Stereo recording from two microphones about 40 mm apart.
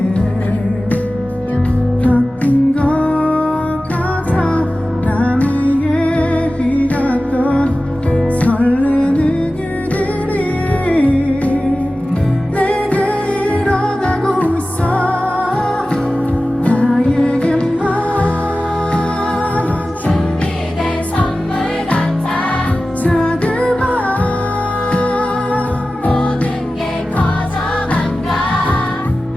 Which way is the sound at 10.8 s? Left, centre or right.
Left.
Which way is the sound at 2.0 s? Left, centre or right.
Left.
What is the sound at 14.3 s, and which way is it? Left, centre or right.
Music, left.